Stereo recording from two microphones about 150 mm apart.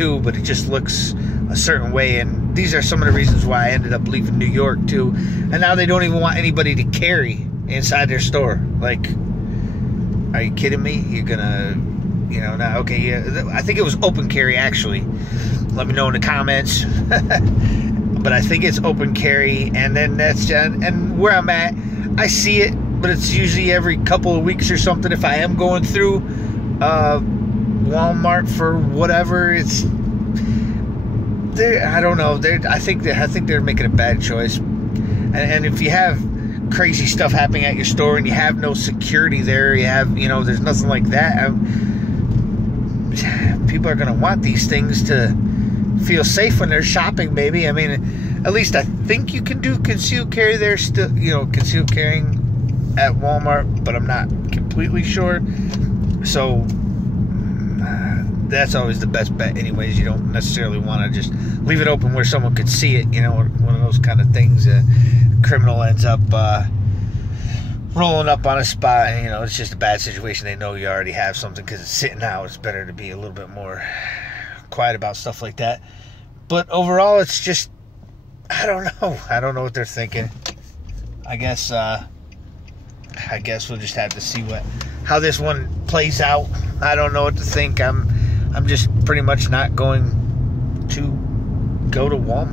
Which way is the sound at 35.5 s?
15° right (ahead or behind).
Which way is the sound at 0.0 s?
15° right (ahead or behind).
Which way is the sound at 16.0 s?
15° right (ahead or behind).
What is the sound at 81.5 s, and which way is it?
Speech, 25° right (ahead or behind).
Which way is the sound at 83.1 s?
20° right (ahead or behind).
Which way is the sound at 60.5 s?
10° right (ahead or behind).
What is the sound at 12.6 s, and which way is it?
Speech, 20° right (ahead or behind).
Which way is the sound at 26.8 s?
10° right (ahead or behind).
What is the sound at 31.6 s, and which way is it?
Speech, 20° right (ahead or behind).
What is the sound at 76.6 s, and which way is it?
Speech, 25° right (ahead or behind).